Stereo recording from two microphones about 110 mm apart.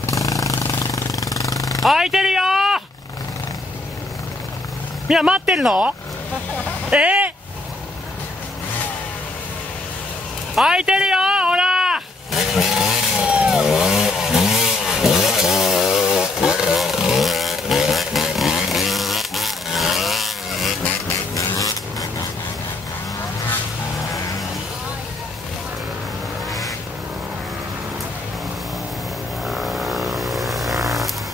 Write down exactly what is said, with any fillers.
開いてるよー。みんな待ってるの？えー、開いてるよー、ほら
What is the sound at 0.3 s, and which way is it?
Jackhammer, 30° left (ahead or behind).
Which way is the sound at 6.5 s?
10° left (ahead or behind).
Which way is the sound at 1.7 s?
Centre (ahead or behind).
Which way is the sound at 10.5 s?
5° right (ahead or behind).